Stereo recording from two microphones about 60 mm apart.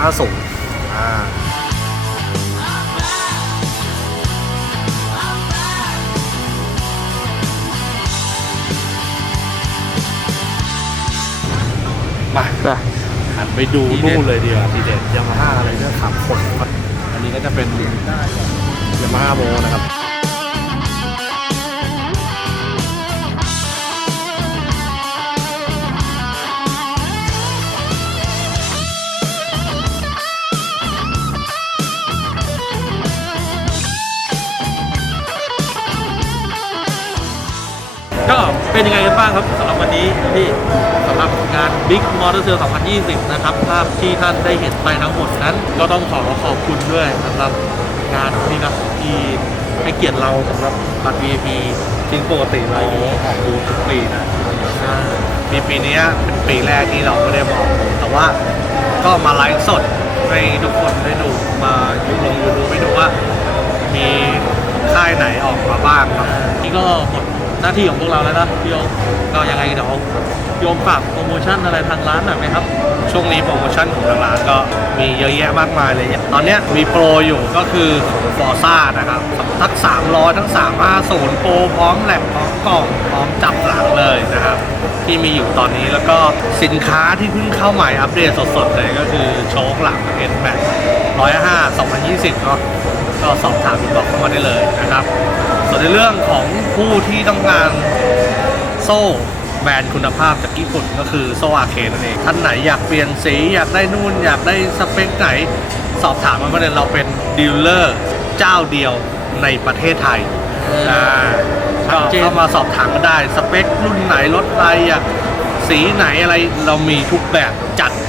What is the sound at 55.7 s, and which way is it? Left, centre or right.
Speech, centre.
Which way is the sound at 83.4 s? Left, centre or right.
Centre.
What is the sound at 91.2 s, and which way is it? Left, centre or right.
Speech, centre.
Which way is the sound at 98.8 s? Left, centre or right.
Centre.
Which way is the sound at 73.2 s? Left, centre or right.
Centre.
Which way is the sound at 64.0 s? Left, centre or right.
Centre.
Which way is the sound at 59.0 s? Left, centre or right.
Centre.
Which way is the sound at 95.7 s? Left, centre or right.
Right.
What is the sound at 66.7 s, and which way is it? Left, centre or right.
Speech, centre.